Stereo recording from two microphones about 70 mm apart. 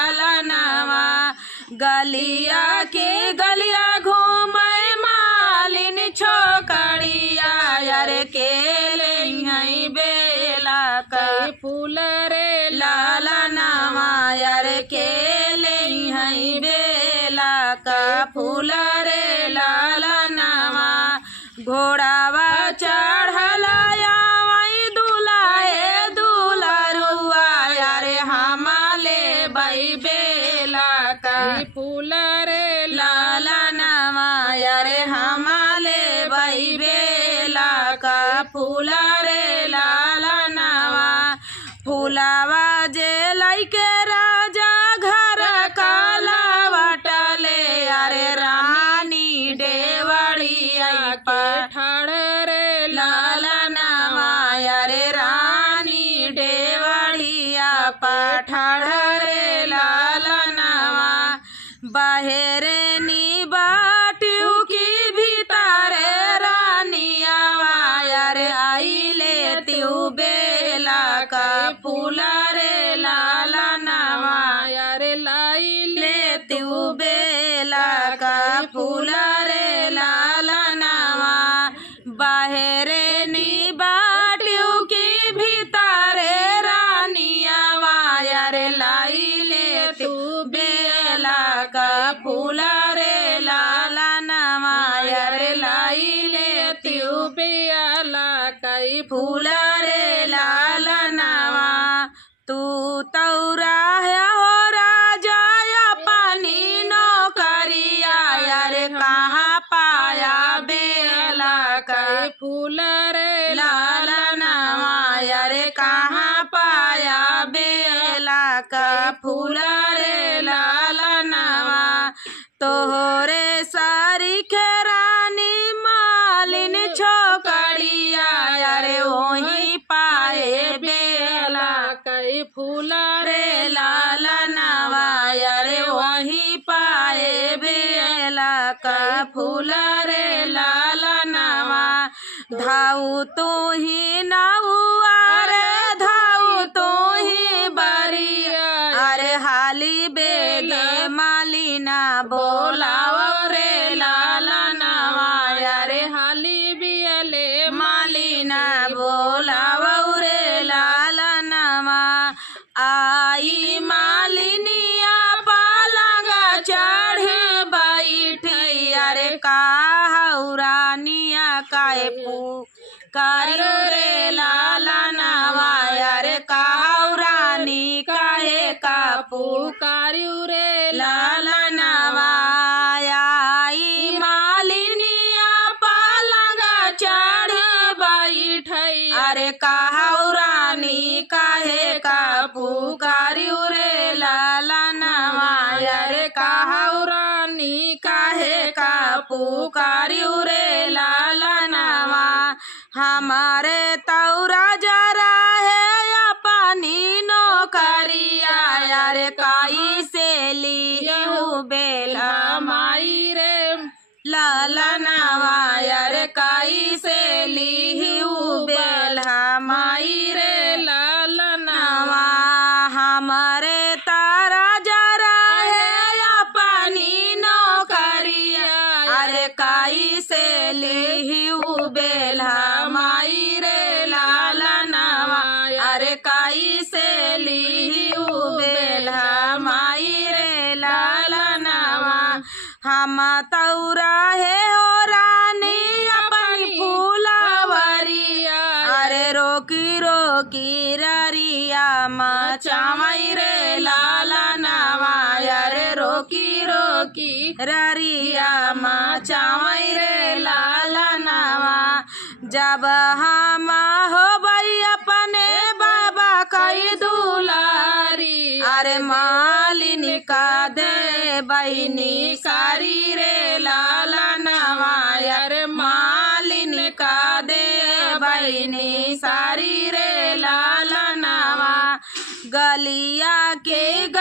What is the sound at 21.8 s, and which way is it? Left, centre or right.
Mantra, left.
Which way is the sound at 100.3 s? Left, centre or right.
Left.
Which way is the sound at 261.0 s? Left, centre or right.
Left.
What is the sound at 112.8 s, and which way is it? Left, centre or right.
Music, right.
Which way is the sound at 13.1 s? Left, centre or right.
Left.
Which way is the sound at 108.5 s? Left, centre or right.
Left.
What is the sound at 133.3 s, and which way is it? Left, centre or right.
Music, left.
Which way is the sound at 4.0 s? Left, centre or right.
Left.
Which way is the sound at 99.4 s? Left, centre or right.
Left.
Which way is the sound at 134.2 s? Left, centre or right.
Left.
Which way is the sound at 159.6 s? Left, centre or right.
Left.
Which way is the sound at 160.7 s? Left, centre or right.
Left.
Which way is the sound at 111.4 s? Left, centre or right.
Left.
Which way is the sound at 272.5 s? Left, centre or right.
Left.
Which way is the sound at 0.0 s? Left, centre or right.
Left.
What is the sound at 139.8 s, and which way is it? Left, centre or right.
Mantra, left.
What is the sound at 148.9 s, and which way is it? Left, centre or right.
Music, left.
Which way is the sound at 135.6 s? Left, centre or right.
Right.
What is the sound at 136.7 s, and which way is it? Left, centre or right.
Music, left.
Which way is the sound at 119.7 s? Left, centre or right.
Left.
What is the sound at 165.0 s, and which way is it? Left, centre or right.
Female singing, left.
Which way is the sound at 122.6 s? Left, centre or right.
Left.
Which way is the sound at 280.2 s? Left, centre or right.
Left.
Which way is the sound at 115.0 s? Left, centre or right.
Left.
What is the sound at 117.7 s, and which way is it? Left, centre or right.
Female singing, left.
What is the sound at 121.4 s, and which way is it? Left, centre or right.
Music, left.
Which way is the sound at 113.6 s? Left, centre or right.
Left.